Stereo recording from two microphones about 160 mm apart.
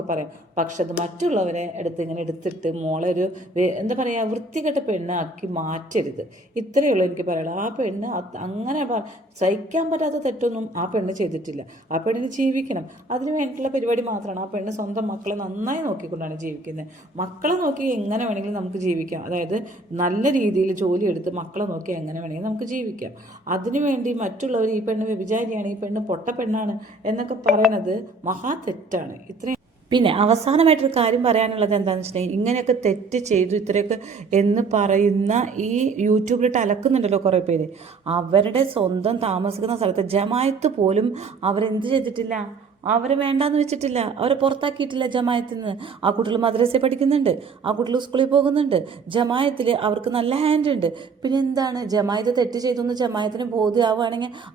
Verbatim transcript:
പറയാം. പക്ഷെ അത് മറ്റുള്ളവരെ എടുത്ത് ഇങ്ങനെ എടുത്തിട്ട് മോളെ ഒരു എന്താ പറയുക വൃത്തികെട്ട പെണ്ണാക്കി മാറ്റരുത്. ഇത്രയേ ഉള്ളൂ എനിക്ക് പറയുള്ളൂ. ആ പെണ്ണ് അങ്ങനെ സഹിക്കാൻ പറ്റാത്ത തെറ്റൊന്നും ആ പെണ്ണ് ചെയ്തിട്ടില്ല. ആ പെണ്ണിന് ജീവിക്കണം, അതിന് വേണ്ടിയിട്ടുള്ള പരിപാടി മാത്രമാണ്. ആ പെണ്ണ് സ്വന്തം മക്കളെ നന്നായി നോക്കിക്കൊണ്ടാണ് ജീവിക്കുന്നത്. മക്കളെ നോക്കി എങ്ങനെ വേണമെങ്കിലും നമുക്ക് ജീവിക്കാം. അതായത് നല്ല രീതിയിൽ ജോലി എടുത്ത് മക്കളെ നോക്കി എങ്ങനെ വേണമെങ്കിലും നമുക്ക് ജീവിക്കാം. അതിനുവേണ്ടി മറ്റുള്ളവർ ഈ പെണ്ണ് വ്യഭിചാരിയാണ്, ഈ പെണ്ണ് പൊട്ട പെണ്ണാണ് എന്നൊക്കെ പറയണത് മഹാ തെറ്റാണ്. ഇത്രയും പിന്നെ അവസാനമായിട്ടൊരു കാര്യം പറയാനുള്ളത് എന്താണെന്ന് വെച്ചിട്ടുണ്ടെങ്കിൽ, ഇങ്ങനെയൊക്കെ തെറ്റ് ചെയ്തു ഇത്രയൊക്കെ എന്ന് പറയുന്ന ഈ യൂട്യൂബിലിട്ട് അലക്കുന്നുണ്ടല്ലോ കുറേ പേര്, അവരുടെ സ്വന്തം താമസിക്കുന്ന സ്ഥലത്ത് ജമായത്ത് പോലും അവരെന്ത് ചെയ്തിട്ടില്ല, അവരെ വേണ്ടാന്ന് വെച്ചിട്ടില്ല, അവരെ പുറത്താക്കിയിട്ടില്ല ജമായത്തിൽ നിന്ന്. ആ കുട്ടികൾ മദ്രസയിൽ പഠിക്കുന്നുണ്ട്, ആ കുട്ടികൾ സ്കൂളിൽ പോകുന്നുണ്ട്, ജമായത്തിൽ അവർക്ക് നല്ല ഹാൻഡ് ഉണ്ട്. പിന്നെ എന്താണ്, ജമായത്ത് തെറ്റ് ചെയ്തു എന്ന് ജമായത്തിന് ബോധ്യമാവുകയാണെങ്കിൽ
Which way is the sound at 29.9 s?
30° right (ahead or behind).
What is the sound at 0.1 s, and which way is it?
Speech, 55° right (ahead or behind).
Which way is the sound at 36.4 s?
50° right (ahead or behind).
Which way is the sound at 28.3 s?
55° right (ahead or behind).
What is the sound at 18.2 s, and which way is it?
A woman's voice, 50° right (ahead or behind).